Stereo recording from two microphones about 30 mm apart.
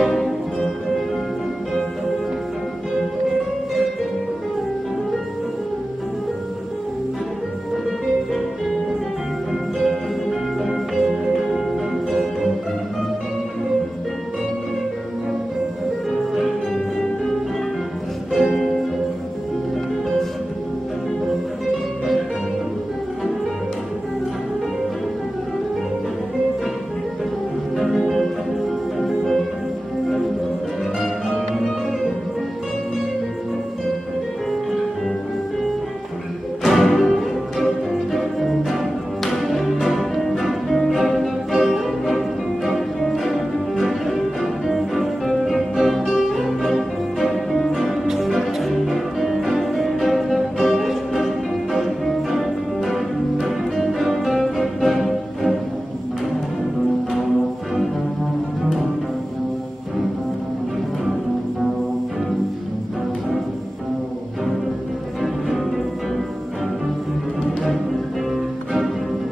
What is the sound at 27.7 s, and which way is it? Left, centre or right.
Music, centre.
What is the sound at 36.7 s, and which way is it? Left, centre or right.
Music, centre.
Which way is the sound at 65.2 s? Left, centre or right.
Centre.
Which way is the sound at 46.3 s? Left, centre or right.
Centre.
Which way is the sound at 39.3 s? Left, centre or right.
Centre.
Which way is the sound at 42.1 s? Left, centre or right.
Centre.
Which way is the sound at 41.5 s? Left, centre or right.
Centre.